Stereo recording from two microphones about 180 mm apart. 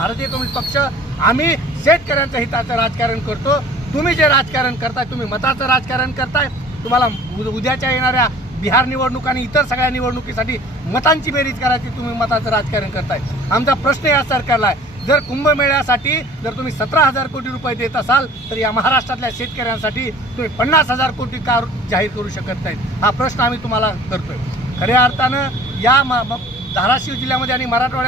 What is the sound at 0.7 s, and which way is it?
Speech, 20° left (ahead or behind).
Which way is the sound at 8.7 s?
15° left (ahead or behind).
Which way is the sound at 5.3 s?
15° left (ahead or behind).